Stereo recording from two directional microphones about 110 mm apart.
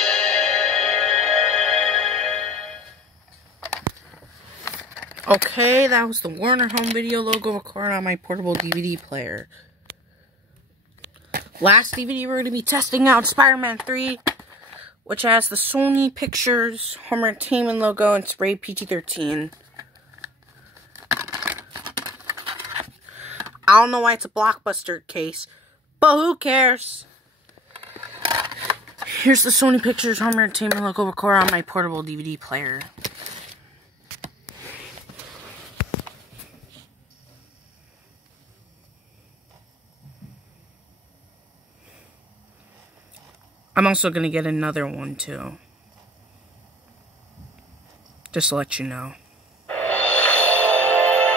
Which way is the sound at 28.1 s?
45° right (ahead or behind).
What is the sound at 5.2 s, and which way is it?
Keys jangling, 15° right (ahead or behind).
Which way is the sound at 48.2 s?
5° right (ahead or behind).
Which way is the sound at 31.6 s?
30° right (ahead or behind).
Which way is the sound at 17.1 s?
15° right (ahead or behind).